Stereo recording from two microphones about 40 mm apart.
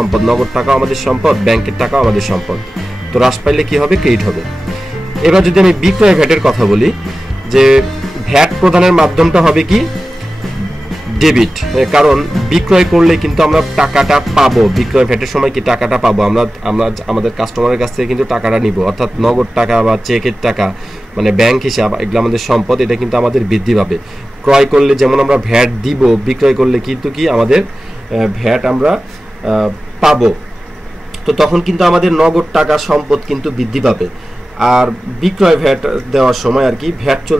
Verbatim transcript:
সম্পদ, নগদ টাকা আমাদের সম্পদ, ব্যাংকের টাকা আমাদের সম্পদ। তো হ্রাস পাইলে কি হবে? ক্রেডিট হবে। এবার যদি আমি বিক্রয় ভ্যাটের কথা বলি, যে ভ্যাট প্রদানের মাধ্যমটা হবে কি? ডেবিট। কারণ বিক্রয় করলে কিন্তু আমরা টাকাটা পাবো, বিক্রয় ভ্যাটের সময় কি টাকাটা পাবো, আমরা আমরা আমাদের কাস্টমারের কাছ থেকে কিন্তু টাকাটা নিব, অর্থাৎ নগদ টাকা বা চেকের টাকা, মানে ব্যাংক হিসাব, এগুলো আমাদের সম্পদ, এটা কিন্তু আমাদের বৃদ্ধি পাবে। ক্রয় করলে যেমন আমরা ভ্যাট দিব, বিক্রয় করলে কিন্তু কি আমাদের ভ্যাট আমরা পাবো। তো তখন কিন্তু আমাদের নগদ টাকা সম্পদ কিন্তু বৃদ্ধি পাবে। আর বিক্রয় ভ্যাট দেওয়ার সময় আর কি ভ্যাট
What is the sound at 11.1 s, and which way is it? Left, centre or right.
A man's voice, centre.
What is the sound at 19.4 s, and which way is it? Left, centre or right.
Speech, centre.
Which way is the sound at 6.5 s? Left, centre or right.
Centre.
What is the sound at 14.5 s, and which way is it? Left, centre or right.
A man's voice, centre.